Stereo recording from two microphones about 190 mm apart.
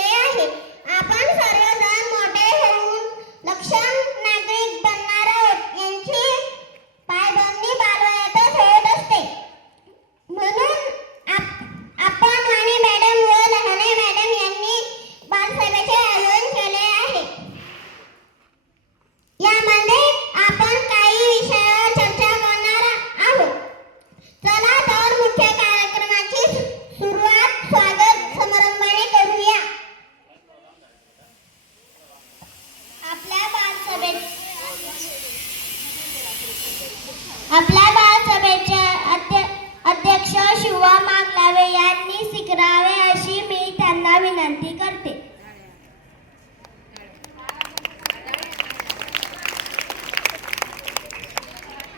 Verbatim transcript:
आहे. आपण सर्वजण मोठे होऊन लक्षण नागरिक बनणार आहोत. यांची पायबंदी बालवयातच होत असते. म्हणून आपण आणि मॅडम व लहाने मॅडम यांनी बालसभेचे आयोजन केले आहे. यामध्ये आपण काही विषयावर चर्चा करणार आहोत. चला तर मुख्य कार्यक्रमाची सुरुवात स्वागत समारंभाने करूया. आपल्या बालसभेत आपल्या बालसभेचे अध्यक्ष शिवा मागलावे यांनी स्वीकारावे अशी मी त्यांना विनंती करते.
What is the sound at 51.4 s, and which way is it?
Run, 10° left (ahead or behind).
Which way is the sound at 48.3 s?
30° left (ahead or behind).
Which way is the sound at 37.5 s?
30° right (ahead or behind).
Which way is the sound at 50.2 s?
50° left (ahead or behind).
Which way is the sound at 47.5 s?
20° left (ahead or behind).